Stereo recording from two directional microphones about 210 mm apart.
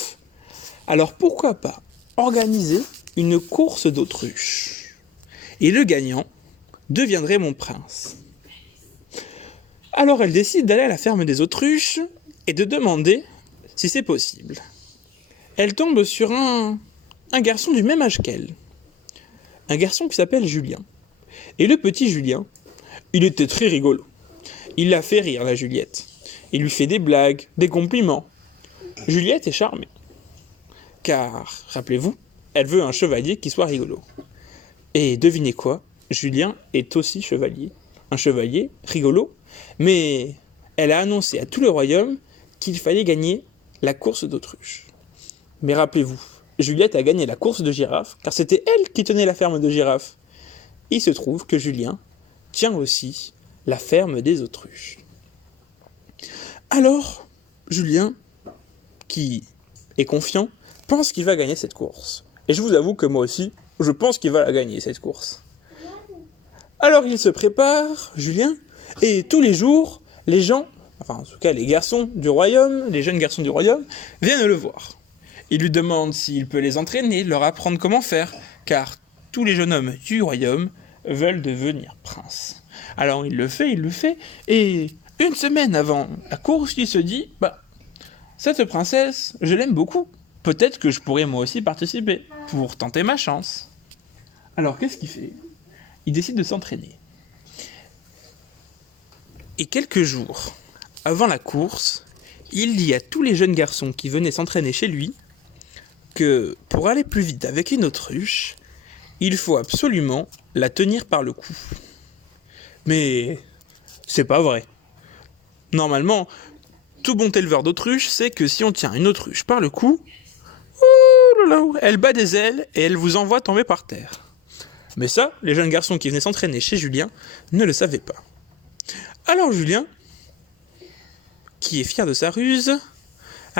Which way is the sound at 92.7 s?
50° left (ahead or behind).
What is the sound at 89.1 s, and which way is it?
Speech, 30° left (ahead or behind).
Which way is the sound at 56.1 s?
40° left (ahead or behind).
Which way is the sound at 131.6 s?
40° left (ahead or behind).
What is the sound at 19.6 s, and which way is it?
Speech, 35° left (ahead or behind).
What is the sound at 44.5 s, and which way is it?
A man's voice, 30° left (ahead or behind).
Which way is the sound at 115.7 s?
40° left (ahead or behind).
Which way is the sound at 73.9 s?
35° left (ahead or behind).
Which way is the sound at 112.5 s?
35° left (ahead or behind).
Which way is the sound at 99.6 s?
45° left (ahead or behind).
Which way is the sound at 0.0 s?
30° left (ahead or behind).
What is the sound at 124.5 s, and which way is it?
Speech, 20° left (ahead or behind).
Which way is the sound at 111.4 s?
35° left (ahead or behind).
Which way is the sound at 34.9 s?
35° left (ahead or behind).